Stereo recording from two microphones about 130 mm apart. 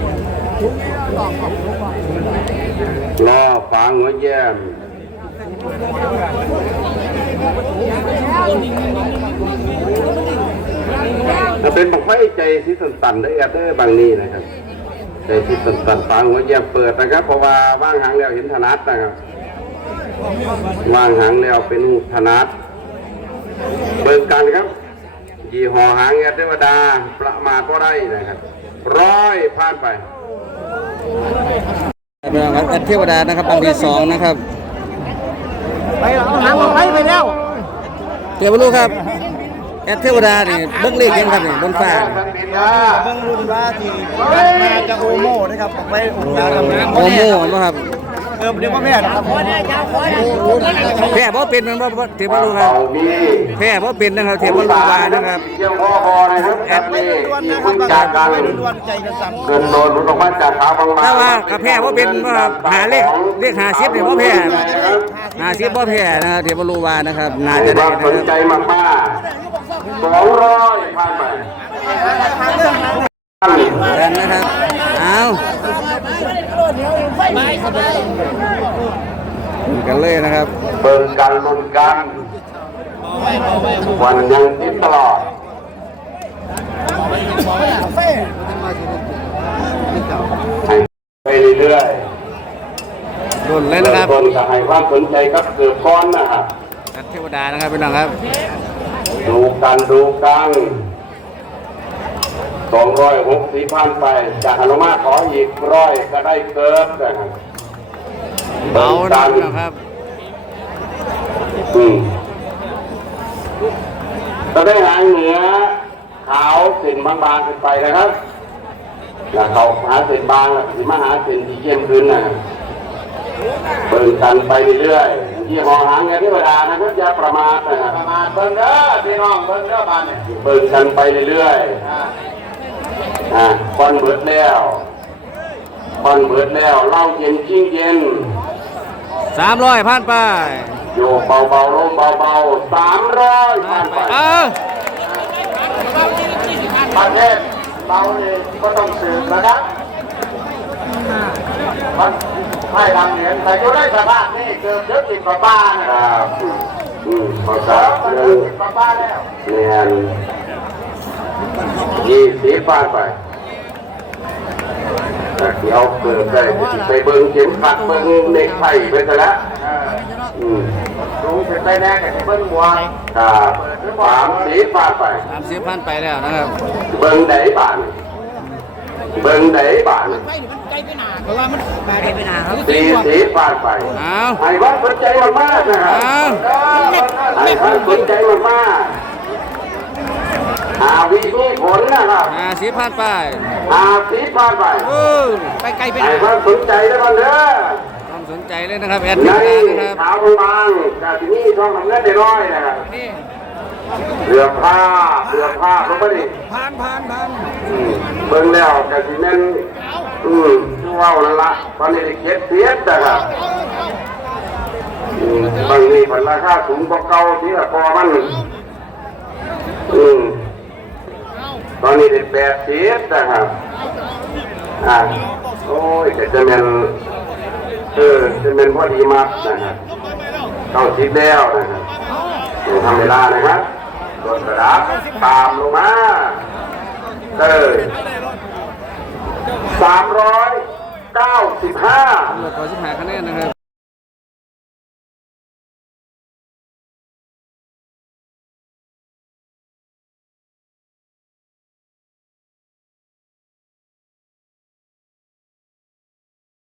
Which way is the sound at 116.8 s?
50° right (ahead or behind).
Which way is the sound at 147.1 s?
35° right (ahead or behind).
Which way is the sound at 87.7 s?
25° right (ahead or behind).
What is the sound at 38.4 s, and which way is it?
Speech, 40° right (ahead or behind).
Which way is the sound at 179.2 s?
30° right (ahead or behind).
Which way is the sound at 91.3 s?
65° right (ahead or behind).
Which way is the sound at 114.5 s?
45° right (ahead or behind).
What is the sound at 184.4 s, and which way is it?
Speech, 25° right (ahead or behind).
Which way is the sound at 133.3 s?
45° right (ahead or behind).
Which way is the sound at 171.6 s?
30° right (ahead or behind).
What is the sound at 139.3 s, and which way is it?
A man's voice, 10° left (ahead or behind).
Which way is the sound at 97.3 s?
10° right (ahead or behind).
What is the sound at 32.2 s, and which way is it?
Speech, 30° right (ahead or behind).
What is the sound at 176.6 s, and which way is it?
Speech, 30° right (ahead or behind).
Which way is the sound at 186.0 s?
5° left (ahead or behind).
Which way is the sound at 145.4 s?
40° left (ahead or behind).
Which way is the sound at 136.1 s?
40° right (ahead or behind).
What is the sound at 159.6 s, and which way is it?
A man's voice, 30° right (ahead or behind).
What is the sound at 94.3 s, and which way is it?
A man's voice, 50° right (ahead or behind).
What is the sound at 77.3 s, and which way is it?
Chatter, 30° right (ahead or behind).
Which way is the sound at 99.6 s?
40° right (ahead or behind).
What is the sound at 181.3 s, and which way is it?
Speech, 35° left (ahead or behind).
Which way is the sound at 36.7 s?
15° right (ahead or behind).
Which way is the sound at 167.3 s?
30° right (ahead or behind).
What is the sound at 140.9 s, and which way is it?
A man's voice, 35° right (ahead or behind).